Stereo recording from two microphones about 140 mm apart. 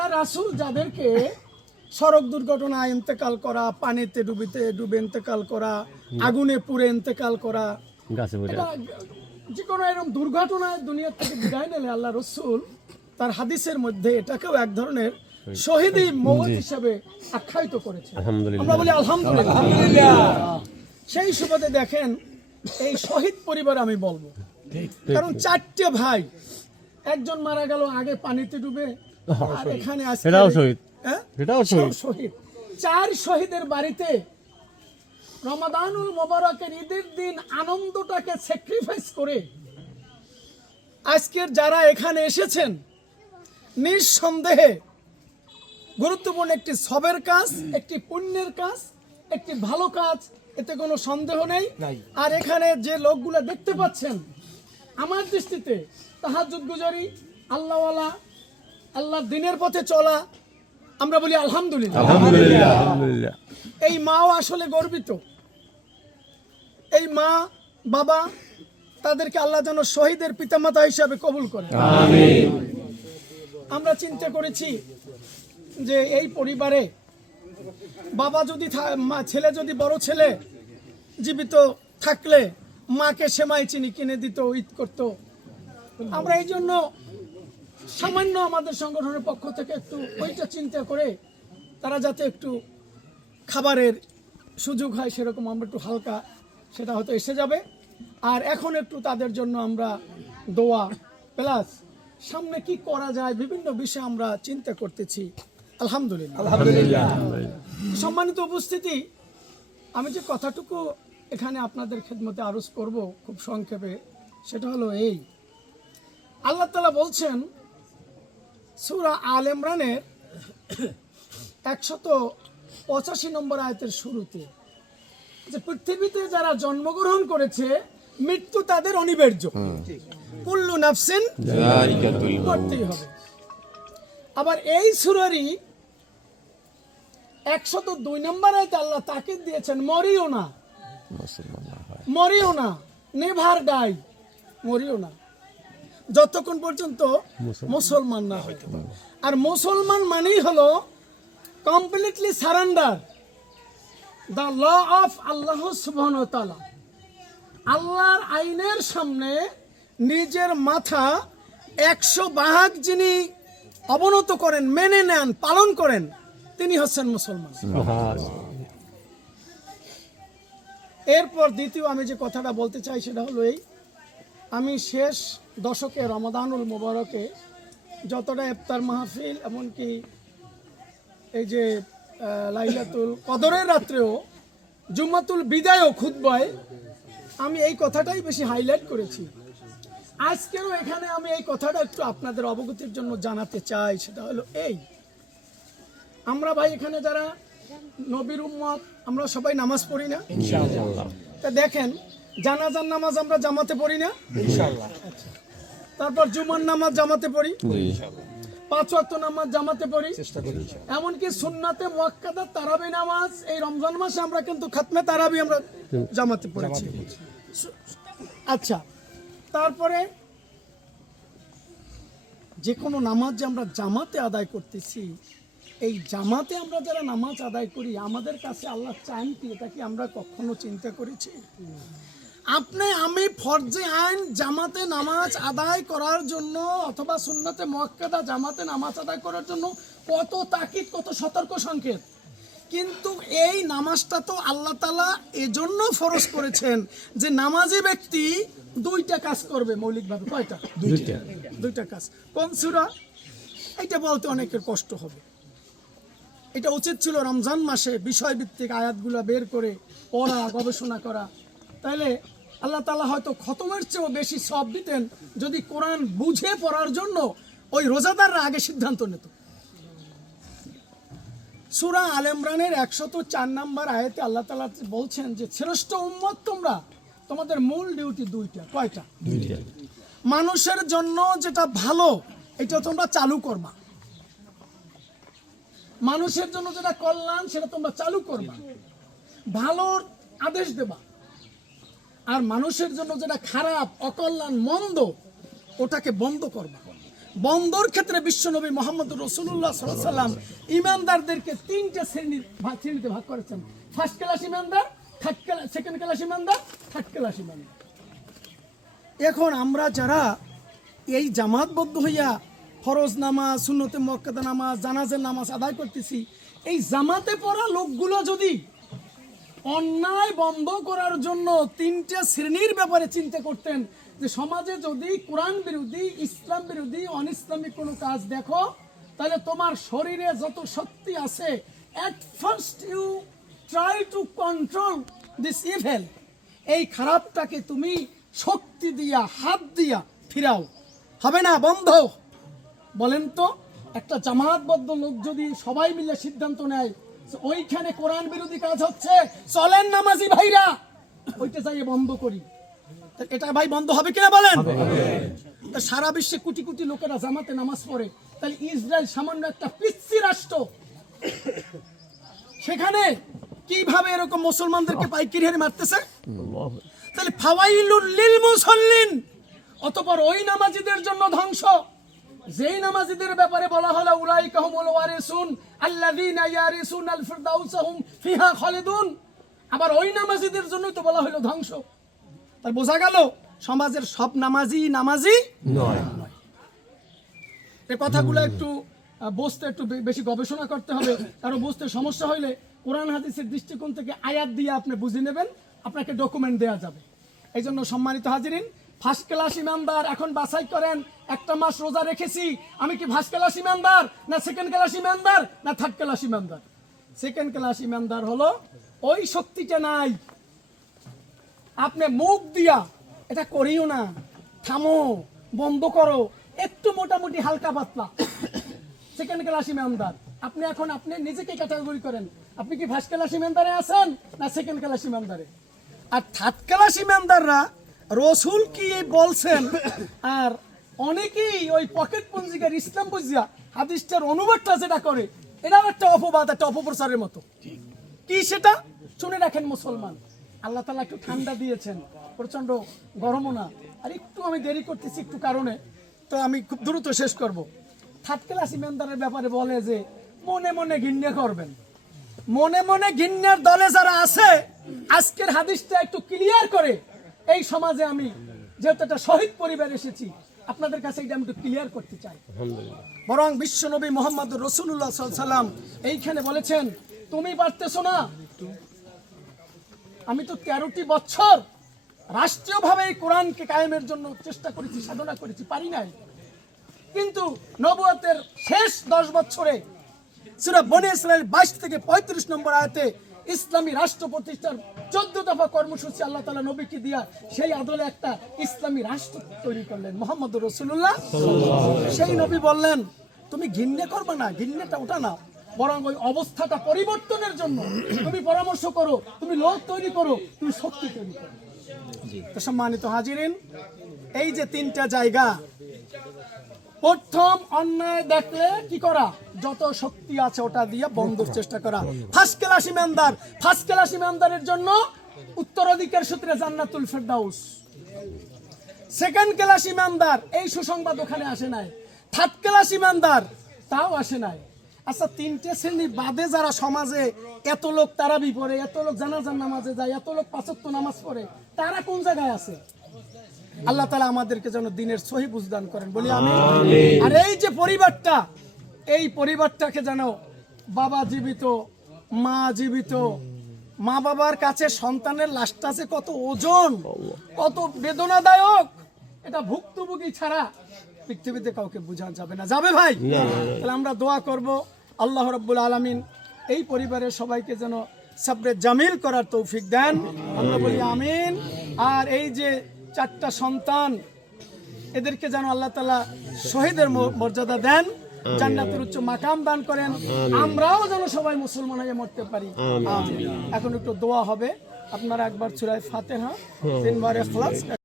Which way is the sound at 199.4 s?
5° right (ahead or behind).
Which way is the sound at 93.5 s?
30° right (ahead or behind).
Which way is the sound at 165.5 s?
30° right (ahead or behind).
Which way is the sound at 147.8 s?
30° right (ahead or behind).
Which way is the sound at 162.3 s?
35° right (ahead or behind).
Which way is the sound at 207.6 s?
55° right (ahead or behind).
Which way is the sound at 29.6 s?
35° right (ahead or behind).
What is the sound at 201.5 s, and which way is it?
Speech, 35° right (ahead or behind).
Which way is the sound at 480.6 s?
25° right (ahead or behind).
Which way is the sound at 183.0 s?
35° right (ahead or behind).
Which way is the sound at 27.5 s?
35° right (ahead or behind).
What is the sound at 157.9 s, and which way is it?
Speech, 10° right (ahead or behind).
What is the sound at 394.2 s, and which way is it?
A man's voice, 25° right (ahead or behind).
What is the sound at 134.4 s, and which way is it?
Speech, 35° right (ahead or behind).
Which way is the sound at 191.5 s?
35° right (ahead or behind).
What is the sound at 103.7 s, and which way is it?
A man's voice, 30° right (ahead or behind).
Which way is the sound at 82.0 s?
30° right (ahead or behind).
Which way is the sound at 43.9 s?
30° right (ahead or behind).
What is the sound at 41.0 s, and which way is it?
A man's voice, 35° right (ahead or behind).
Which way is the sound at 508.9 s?
5° right (ahead or behind).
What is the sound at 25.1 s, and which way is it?
A woman's voice, 30° right (ahead or behind).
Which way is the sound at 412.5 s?
40° right (ahead or behind).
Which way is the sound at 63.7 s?
30° right (ahead or behind).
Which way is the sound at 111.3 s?
35° right (ahead or behind).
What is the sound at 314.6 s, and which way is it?
Speech, 5° right (ahead or behind).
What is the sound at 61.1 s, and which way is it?
A woman's voice, 35° right (ahead or behind).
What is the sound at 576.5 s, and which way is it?
A woman's voice, 75° left (ahead or behind).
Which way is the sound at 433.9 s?
30° right (ahead or behind).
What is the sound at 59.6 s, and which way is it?
A woman's voice, 35° right (ahead or behind).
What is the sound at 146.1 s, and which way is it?
Speech, 35° right (ahead or behind).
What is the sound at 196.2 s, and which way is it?
A man's voice, 30° right (ahead or behind).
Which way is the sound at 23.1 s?
30° right (ahead or behind).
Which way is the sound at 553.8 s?
5° right (ahead or behind).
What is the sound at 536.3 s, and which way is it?
Speech, 70° left (ahead or behind).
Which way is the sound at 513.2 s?
Centre (ahead or behind).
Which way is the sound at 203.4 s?
35° right (ahead or behind).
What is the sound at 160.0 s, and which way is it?
Speech, 35° right (ahead or behind).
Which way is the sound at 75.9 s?
35° right (ahead or behind).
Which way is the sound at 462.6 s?
75° left (ahead or behind).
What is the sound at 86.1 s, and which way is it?
A woman's voice, 30° right (ahead or behind).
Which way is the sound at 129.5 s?
65° right (ahead or behind).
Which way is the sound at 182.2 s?
10° right (ahead or behind).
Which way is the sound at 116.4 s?
30° right (ahead or behind).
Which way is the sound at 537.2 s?
Centre (ahead or behind).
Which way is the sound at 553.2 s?
80° left.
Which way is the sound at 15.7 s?
30° right (ahead or behind).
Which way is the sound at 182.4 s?
20° right (ahead or behind).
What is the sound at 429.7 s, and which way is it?
Speech, 10° right (ahead or behind).